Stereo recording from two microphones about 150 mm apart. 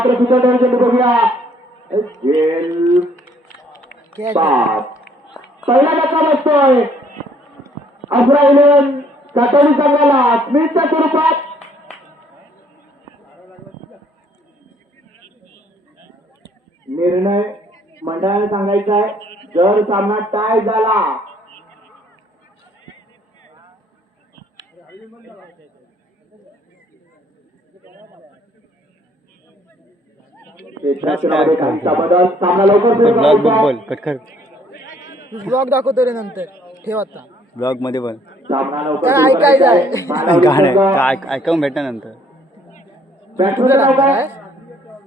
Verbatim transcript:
पिछड़ने के लिए गया gel pass पहिला धक्का बसतोय अफरा इलेव्हन काटोली संघाला स्मिथच्या स्वरूपात निर्णय मंडळाला सांगायचा आहे जर सामना टाय झाला सामना लवकर ब्लॉग दाखवतो रे नंतर ठेव आता ब्लॉग मध्ये पण सामना लवकर ऐकायचं ऐकून भेटा नंतर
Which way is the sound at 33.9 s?
5° right (ahead or behind).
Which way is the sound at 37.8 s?
25° left (ahead or behind).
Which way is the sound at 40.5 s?
15° left (ahead or behind).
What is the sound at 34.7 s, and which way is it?
Chatter, 90° left.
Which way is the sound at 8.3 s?
15° right (ahead or behind).